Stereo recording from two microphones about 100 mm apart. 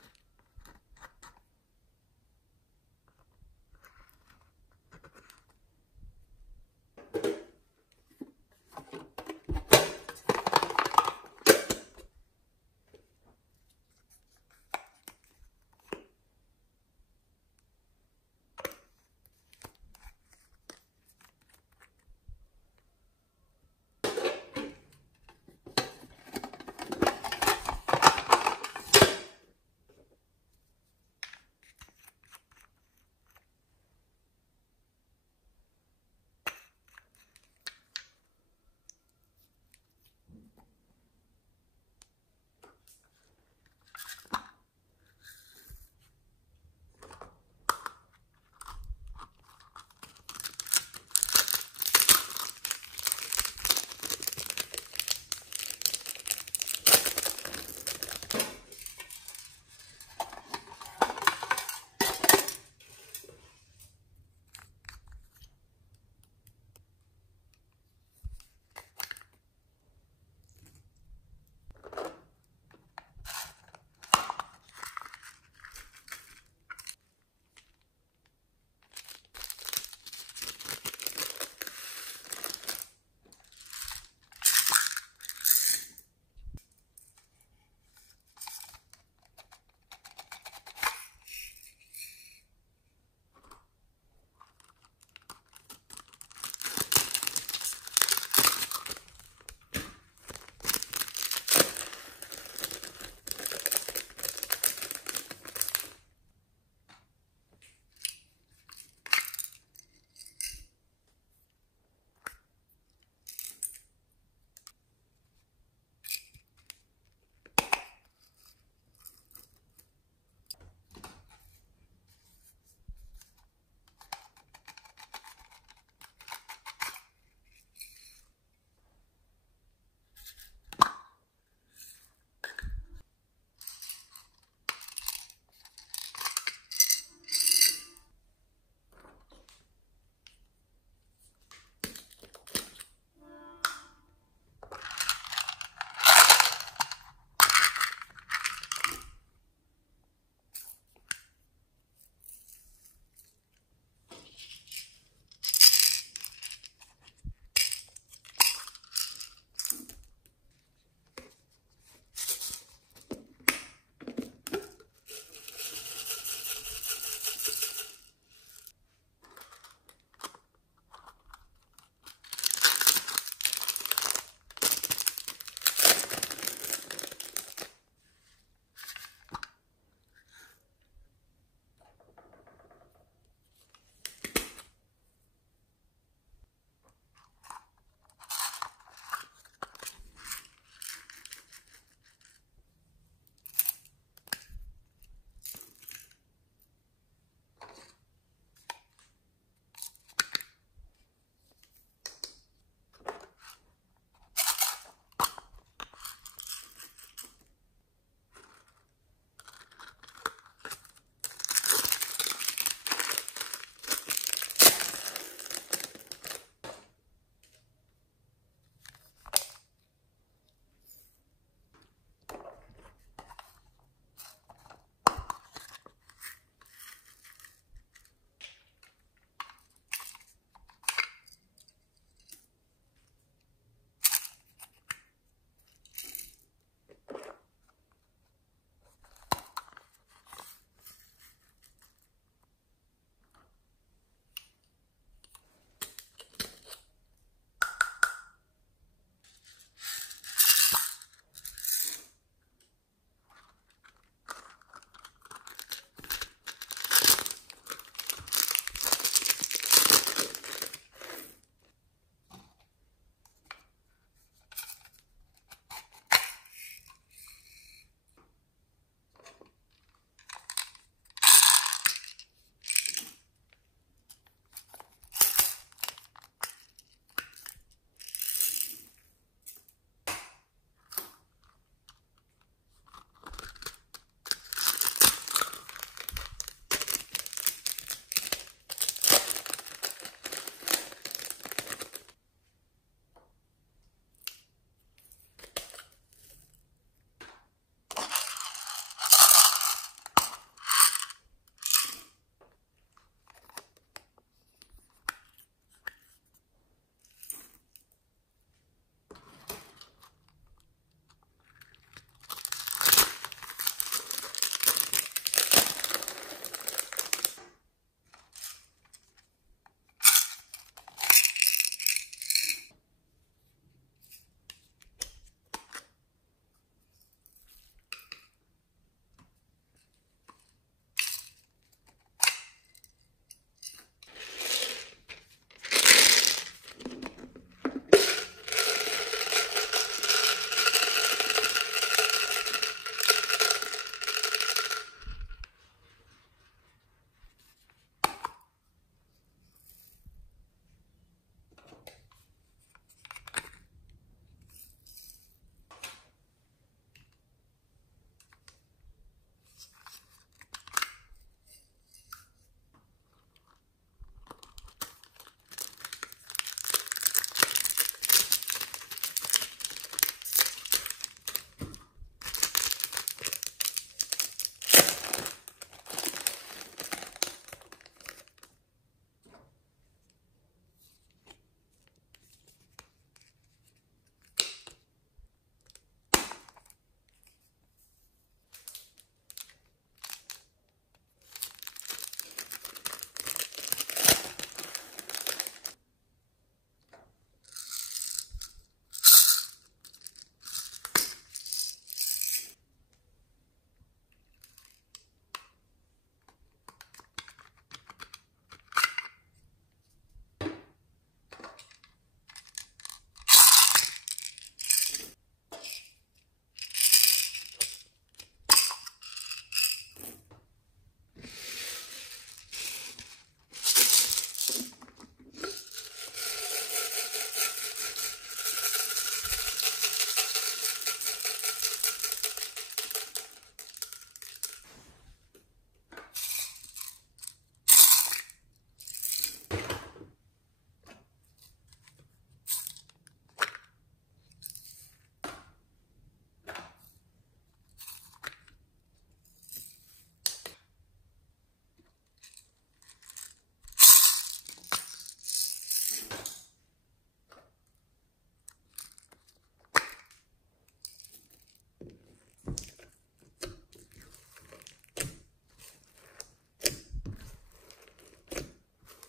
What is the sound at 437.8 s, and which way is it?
Crunch, 35° left (ahead or behind).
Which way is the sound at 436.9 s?
30° left (ahead or behind).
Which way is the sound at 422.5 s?
10° left (ahead or behind).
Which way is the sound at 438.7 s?
30° left (ahead or behind).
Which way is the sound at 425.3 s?
15° left (ahead or behind).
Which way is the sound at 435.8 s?
25° left (ahead or behind).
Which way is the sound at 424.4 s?
35° left (ahead or behind).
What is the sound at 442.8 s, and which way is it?
Chewing, 30° left (ahead or behind).